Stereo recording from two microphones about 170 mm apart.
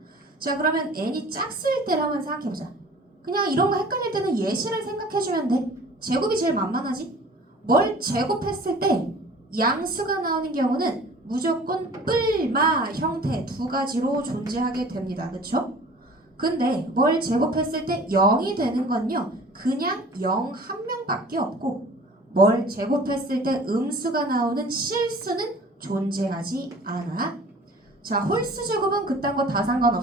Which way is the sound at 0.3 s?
60° right (ahead or behind).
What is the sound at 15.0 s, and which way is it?
A woman's voice, 60° right (ahead or behind).